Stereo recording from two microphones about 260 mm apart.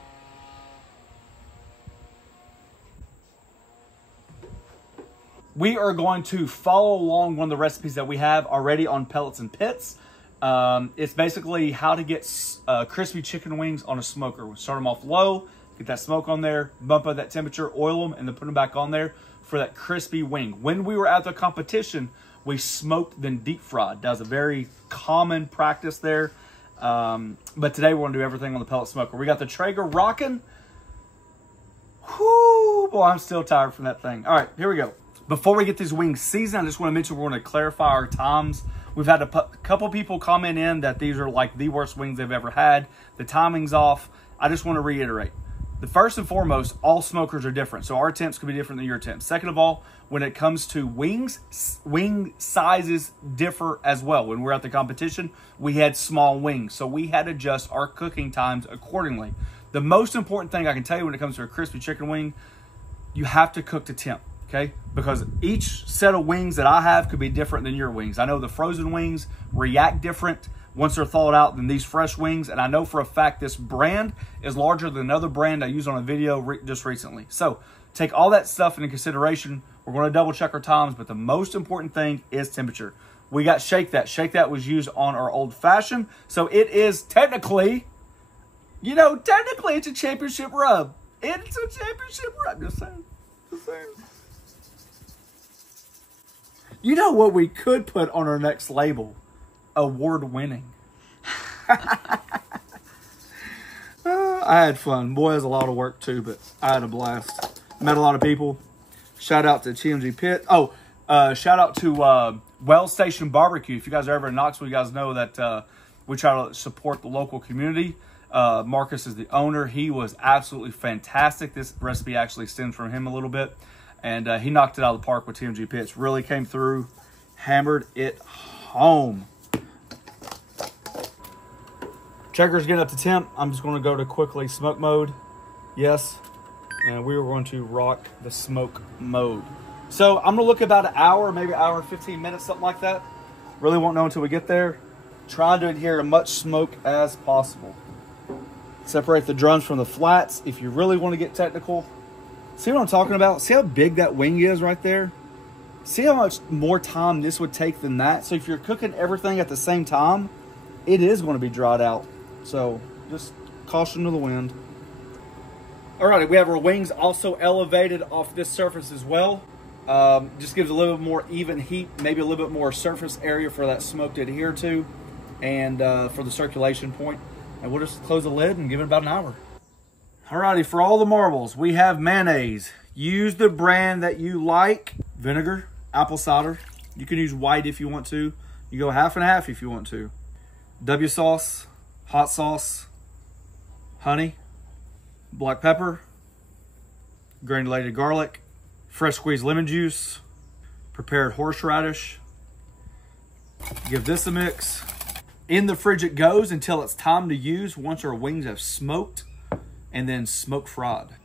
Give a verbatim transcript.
We are going to follow along one of the recipes that we have already on Pellets and Pits. Um, it's basically how to get uh, crispy chicken wings on a smoker. We'll start them off low, get that smoke on there, bump up that temperature, oil them, and then put them back on there for that crispy wing. When we were at the competition, we smoked then deep fried. That was a very common practice there. Um, but today we're going to do everything on the pellet smoker. We got the Traeger rocking. Whoo, boy, I'm still tired from that thing. All right, here we go. Before we get these wings seasoned, I just want to mention we're going to clarify our times. We've had a couple people comment in that these are like the worst wings they've ever had. The timing's off. I just want to reiterate. The first and foremost, all smokers are different. So our temps could be different than your temps. Second of all, when it comes to wings, wing sizes differ as well. When we're at the competition, we had small wings. So we had to adjust our cooking times accordingly. The most important thing I can tell you when it comes to a crispy chicken wing, you have to cook to temp. Okay, because each set of wings that I have could be different than your wings. I know the frozen wings react different once they're thawed out than these fresh wings. And I know for a fact this brand is larger than another brand I used on a video re just recently. So take all that stuff into consideration. We're going to double check our times, but the most important thing is temperature. We got Shake That. Shake That was used on our Old Fashioned. So it is technically, you know, technically it's a championship rub. It's a championship rub. Just saying. Just saying. You know what we could put on our next label? Award-winning. uh, I had fun. Boy, it was a lot of work too, but I had a blast. Met a lot of people. Shout out to T M G Pit. Oh, uh, shout out to uh, Well Station Barbecue. If you guys are ever in Knoxville, you guys know that uh, we try to support the local community. Uh, Marcus is the owner. He was absolutely fantastic. This recipe actually stems from him a little bit. And uh, he knocked it out of the park with T M G Pits. Really came through, hammered it home. Checker's getting up to temp. I'm just going to go to quickly smoke mode. Yes. And we are going to rock the smoke mode. So I'm going to look about an hour, maybe an hour and fifteen minutes, something like that. Really won't know until we get there. Trying to adhere to much smoke as possible. Separate the drums from the flats if you really want to get technical. See what I'm talking about? See how big that wing is right there? See how much more time this would take than that? So if you're cooking everything at the same time, it is going to be dried out. So just caution to the wind. All right, we have our wings also elevated off this surface as well. Um, just gives a little bit more even heat, maybe a little bit more surface area for that smoke to adhere to and uh, for the circulation point. And we'll just close the lid and give it about an hour. Alrighty, for all the marbles, we have mayonnaise. Use the brand that you like. Vinegar, apple cider. You can use white if you want to. You go half and half if you want to. W sauce, hot sauce, honey, black pepper, granulated garlic, fresh squeezed lemon juice, prepared horseradish. Give this a mix. In the fridge it goes until it's time to use once our wings have smoked and then smoke fried.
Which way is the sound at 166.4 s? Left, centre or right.
Centre.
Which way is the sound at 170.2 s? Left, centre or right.
Centre.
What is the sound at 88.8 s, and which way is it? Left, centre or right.
Speech, centre.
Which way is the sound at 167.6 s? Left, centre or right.
Left.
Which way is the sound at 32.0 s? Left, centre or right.
Centre.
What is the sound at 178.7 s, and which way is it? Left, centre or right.
Speech, left.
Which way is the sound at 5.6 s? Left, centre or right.
Centre.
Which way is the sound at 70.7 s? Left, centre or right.
Centre.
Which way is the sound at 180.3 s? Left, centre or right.
Centre.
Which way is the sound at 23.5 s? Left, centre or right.
Centre.